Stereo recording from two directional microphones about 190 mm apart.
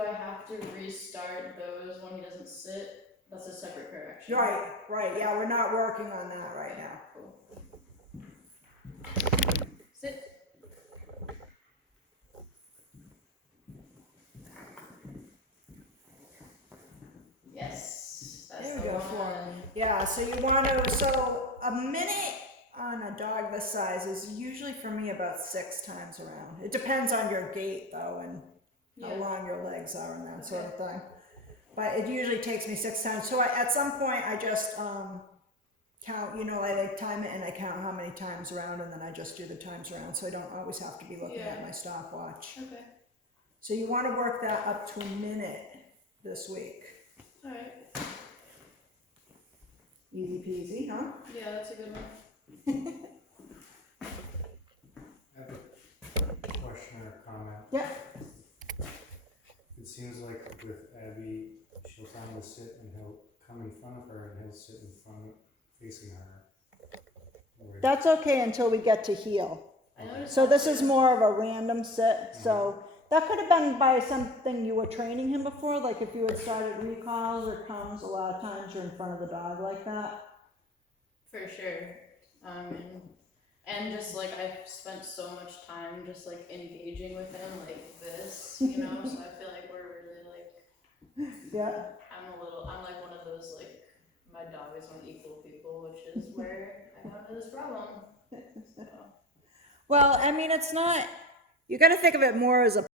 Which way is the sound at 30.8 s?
45° right (ahead or behind).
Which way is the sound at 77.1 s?
25° right (ahead or behind).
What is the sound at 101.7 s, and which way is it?
Speech, 55° right (ahead or behind).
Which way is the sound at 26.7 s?
50° right (ahead or behind).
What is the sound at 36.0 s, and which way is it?
A woman's voice, 50° right (ahead or behind).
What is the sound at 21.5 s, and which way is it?
A woman's voice, 50° right (ahead or behind).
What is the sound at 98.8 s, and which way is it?
A man's voice, 30° right (ahead or behind).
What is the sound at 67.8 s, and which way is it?
A man's voice, 10° right (ahead or behind).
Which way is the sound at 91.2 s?
30° right (ahead or behind).